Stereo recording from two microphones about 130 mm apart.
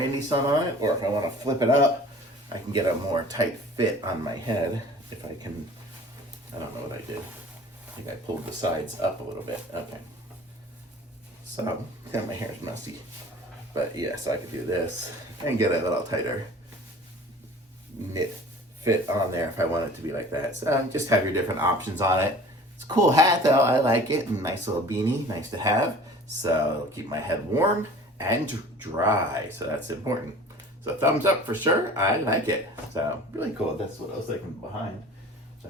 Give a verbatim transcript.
Any sun on it, or if I want to flip it up, I can get a more tight fit on my head. If I can, I don't know what I did. I think I pulled the sides up a little bit. Okay. So, yeah, my hair's messy. But yeah, so I could do this and get a little tighter knit fit on there if I want it to be like that. So just have your different options on it. It's a cool hat though, I like it. And nice little beanie, nice to have. So keep my head warm and dry, so that's important. So thumbs up for sure, I like it. So really cool, that's what I was thinking behind. So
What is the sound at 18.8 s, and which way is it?
Speech, 25° right (ahead or behind).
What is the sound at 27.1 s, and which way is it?
Speech, 25° right (ahead or behind).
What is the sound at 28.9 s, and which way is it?
Speech, 20° right (ahead or behind).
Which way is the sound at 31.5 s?
20° right (ahead or behind).